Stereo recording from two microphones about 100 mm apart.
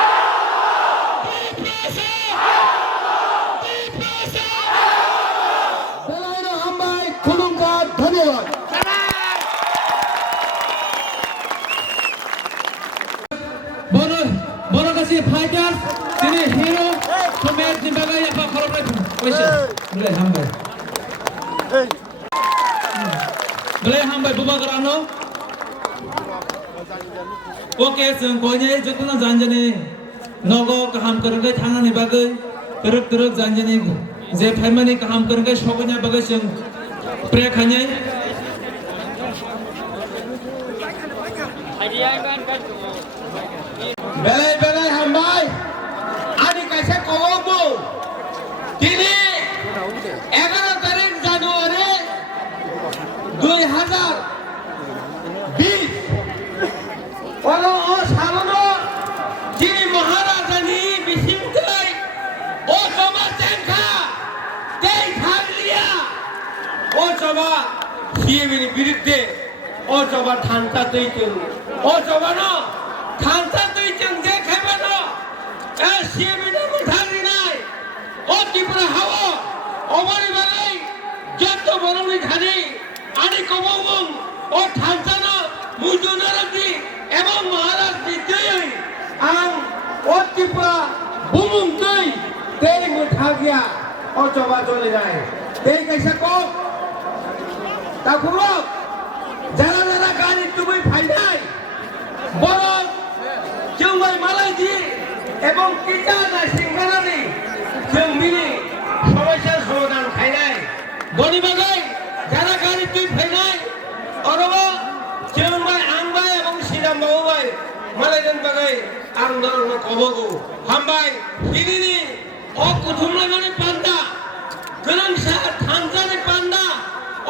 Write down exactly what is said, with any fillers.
धन्यवाद। Bonogasi fighters, sini hero, pemain sebagai apa kalau mereka question, boleh hambai, boleh hambai buka kerana, oke, sengkonya jatuhnya janjane, nogo kaham kerja tangan ni bagai, teruk teruk janjane, je family kaham kerja shokunya bagai seng, prekhanya. Belai belai hambai, adi kaisa kowomu, kini egaroh tarik Januari dua ribu बीस, kalau oh salono, kini Maharaja ni bisimtai, oh coba tengka, teng thanglia, oh coba siapa biridde, oh coba thanta tuitung, oh coba no. Thanta tuh yang dia kemana? Eh siapa yang menghari nai? Oh Tripura hawa, omari balai, jatuh barang ni hari, adik kobong, oh thanta na, muncul nanti, emang Maharaj dijai, ang oh Tripura bumung tuh, teri muthagia, oh coba jole nai, teri kaisa kok, tak kurang, jalan-jalan kali tu boleh faidai, bolong. Jumpai malah di, ebong kita nasi mana ni, jembini, semacam sodan kairai, boni bagai, jalan kali tu kairai, orang jumpai angbai ebong silam bawai, malah jan bagai, angdor nak kobogu, hambai, ini ni, oh kuthumla mana panda, gelang saat thanta ni panda.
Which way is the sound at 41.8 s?
60° right (ahead or behind).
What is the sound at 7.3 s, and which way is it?
Run, 25° left (ahead or behind).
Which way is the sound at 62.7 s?
35° right (ahead or behind).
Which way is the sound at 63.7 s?
35° right (ahead or behind).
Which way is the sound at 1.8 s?
30° right (ahead or behind).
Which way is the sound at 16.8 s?
20° right (ahead or behind).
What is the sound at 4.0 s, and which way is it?
Music, 30° right (ahead or behind).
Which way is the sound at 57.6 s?
25° right (ahead or behind).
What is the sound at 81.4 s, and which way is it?
A man's voice, 45° right (ahead or behind).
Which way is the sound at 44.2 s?
45° left (ahead or behind).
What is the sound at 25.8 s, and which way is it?
Run, 45° left (ahead or behind).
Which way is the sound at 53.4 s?
55° left (ahead or behind).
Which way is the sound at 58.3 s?
40° right (ahead or behind).